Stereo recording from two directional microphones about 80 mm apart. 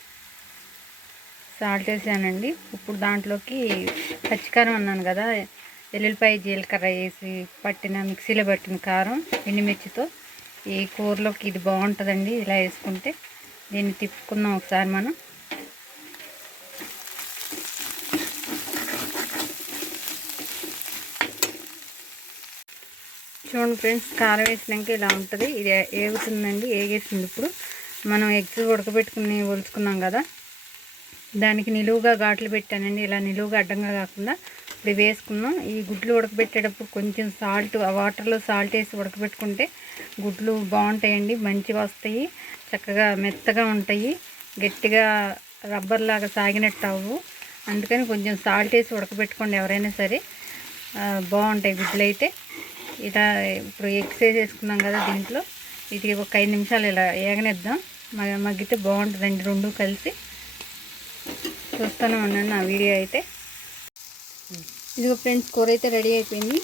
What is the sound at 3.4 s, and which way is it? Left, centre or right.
Speech, left.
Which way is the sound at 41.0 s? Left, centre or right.
Left.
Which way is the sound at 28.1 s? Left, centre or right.
Left.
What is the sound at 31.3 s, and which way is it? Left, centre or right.
Speech, left.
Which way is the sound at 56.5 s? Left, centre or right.
Centre.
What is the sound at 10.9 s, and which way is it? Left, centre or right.
Speech, centre.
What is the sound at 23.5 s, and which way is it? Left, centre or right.
Speech, left.